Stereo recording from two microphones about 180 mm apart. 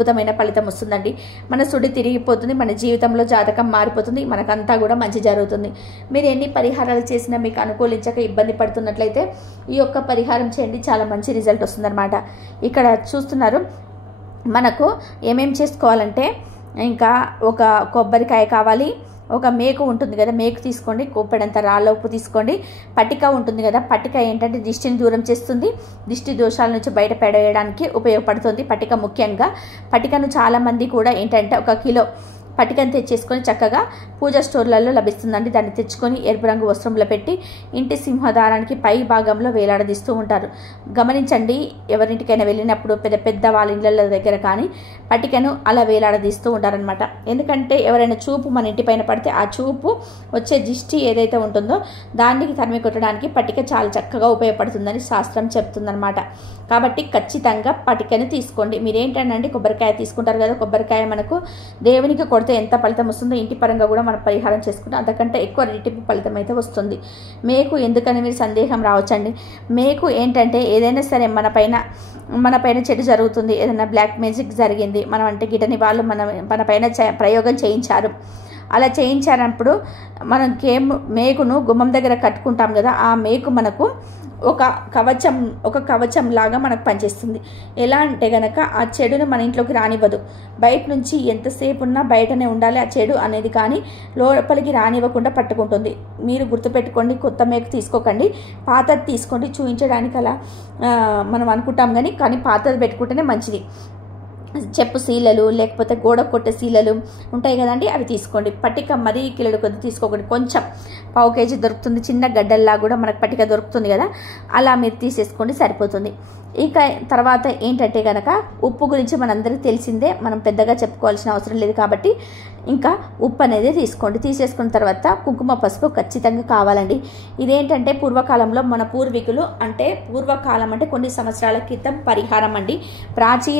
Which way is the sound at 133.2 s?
15° left (ahead or behind).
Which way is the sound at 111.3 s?
20° left (ahead or behind).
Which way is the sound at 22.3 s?
15° left (ahead or behind).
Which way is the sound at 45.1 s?
20° left (ahead or behind).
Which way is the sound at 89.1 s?
30° left (ahead or behind).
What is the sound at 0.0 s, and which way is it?
A woman's voice, 25° left (ahead or behind).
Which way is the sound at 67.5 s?
25° left (ahead or behind).